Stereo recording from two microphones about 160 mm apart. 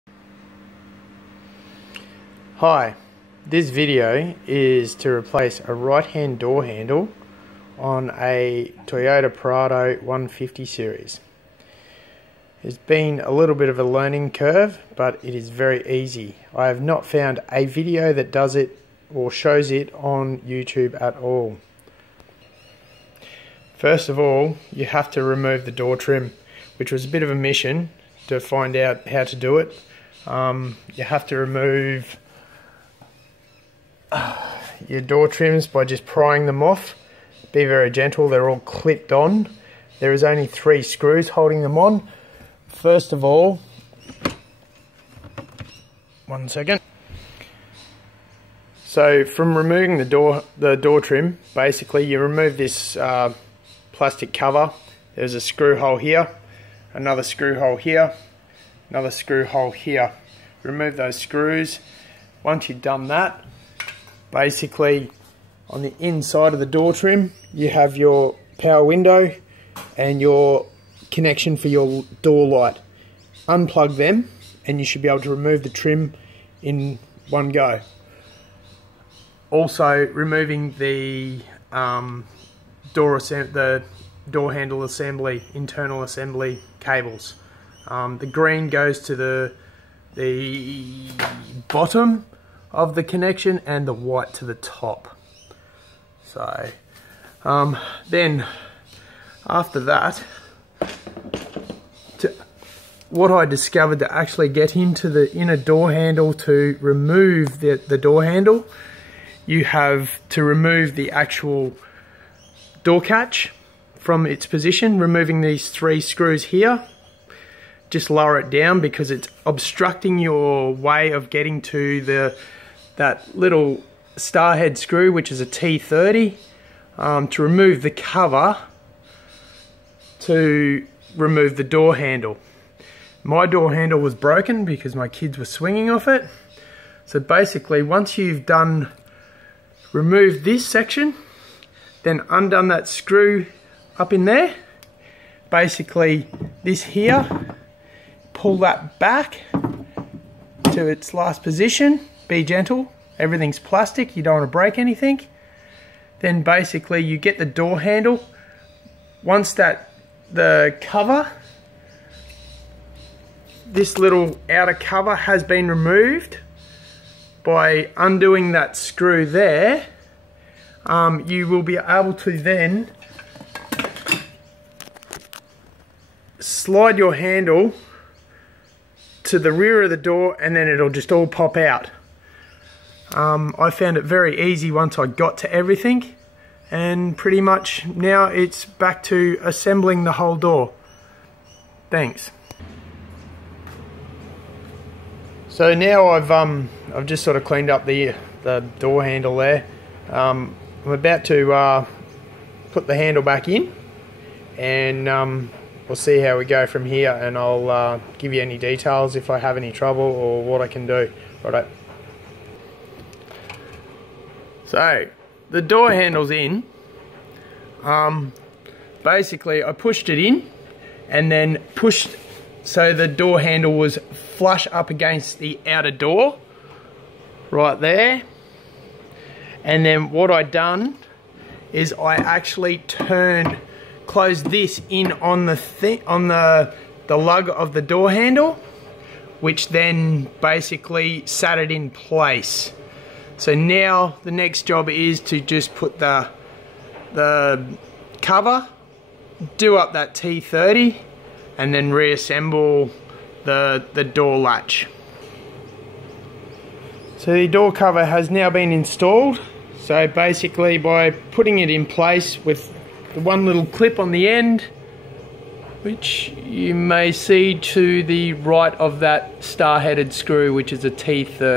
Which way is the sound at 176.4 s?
Centre (ahead or behind).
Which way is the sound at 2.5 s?
5° right (ahead or behind).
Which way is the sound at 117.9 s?
5° right (ahead or behind).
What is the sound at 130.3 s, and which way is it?
Speech, 5° left (ahead or behind).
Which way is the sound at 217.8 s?
15° left (ahead or behind).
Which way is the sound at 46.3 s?
10° right (ahead or behind).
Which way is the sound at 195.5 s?
Centre (ahead or behind).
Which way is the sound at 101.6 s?
40° left (ahead or behind).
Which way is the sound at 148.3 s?
Centre (ahead or behind).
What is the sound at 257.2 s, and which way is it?
Speech, centre (ahead or behind).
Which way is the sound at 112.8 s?
5° right (ahead or behind).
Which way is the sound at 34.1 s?
25° right (ahead or behind).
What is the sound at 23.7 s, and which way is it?
Speech, centre (ahead or behind).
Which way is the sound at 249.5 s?
15° left (ahead or behind).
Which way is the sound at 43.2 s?
30° right (ahead or behind).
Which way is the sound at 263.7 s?
10° right (ahead or behind).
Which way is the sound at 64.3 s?
15° right (ahead or behind).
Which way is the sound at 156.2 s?
5° right (ahead or behind).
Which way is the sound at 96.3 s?
15° right (ahead or behind).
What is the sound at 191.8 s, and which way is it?
Speech, 10° left (ahead or behind).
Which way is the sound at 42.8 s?
40° right (ahead or behind).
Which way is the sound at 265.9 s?
Centre (ahead or behind).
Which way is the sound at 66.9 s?
45° right (ahead or behind).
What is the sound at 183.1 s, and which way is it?
Speech, centre (ahead or behind).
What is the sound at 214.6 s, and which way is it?
A man's voice, 15° left (ahead or behind).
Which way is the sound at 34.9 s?
10° right (ahead or behind).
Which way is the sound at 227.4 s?
5° left (ahead or behind).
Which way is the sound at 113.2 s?
10° right (ahead or behind).